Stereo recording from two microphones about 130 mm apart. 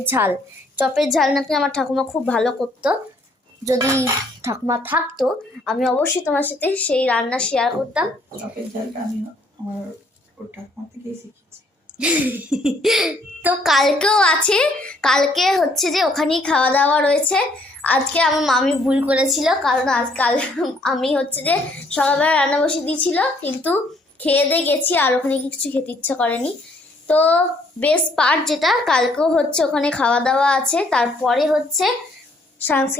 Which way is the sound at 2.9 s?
10° right (ahead or behind).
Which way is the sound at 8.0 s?
10° right (ahead or behind).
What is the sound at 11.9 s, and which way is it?
Speech, 10° right (ahead or behind).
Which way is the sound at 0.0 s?
15° right (ahead or behind).